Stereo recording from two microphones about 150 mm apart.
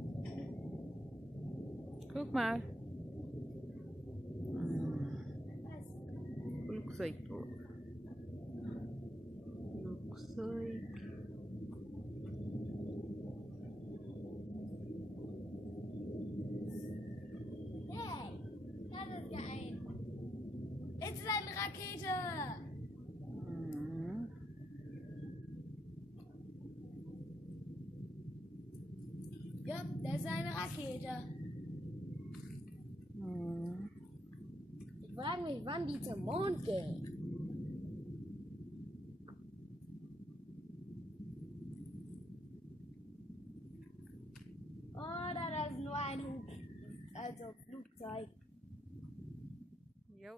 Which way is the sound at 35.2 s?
30° right (ahead or behind).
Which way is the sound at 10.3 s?
Centre (ahead or behind).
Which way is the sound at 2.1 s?
Centre (ahead or behind).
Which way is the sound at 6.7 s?
Centre (ahead or behind).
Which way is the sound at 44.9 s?
30° left (ahead or behind).